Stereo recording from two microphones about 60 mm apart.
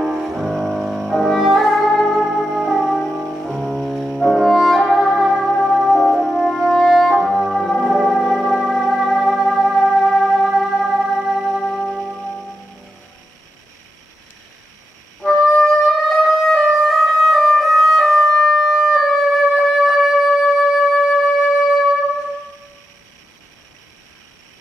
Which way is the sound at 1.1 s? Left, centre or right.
Centre.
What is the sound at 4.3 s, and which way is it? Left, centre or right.
Music, centre.